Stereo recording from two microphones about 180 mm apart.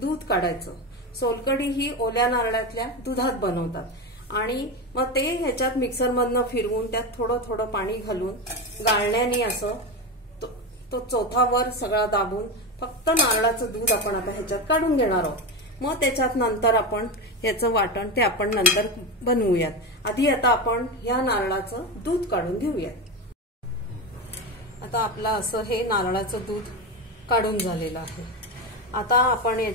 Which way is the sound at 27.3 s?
60° left (ahead or behind).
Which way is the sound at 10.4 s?
65° left (ahead or behind).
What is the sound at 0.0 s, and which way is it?
A woman's voice, 60° left (ahead or behind).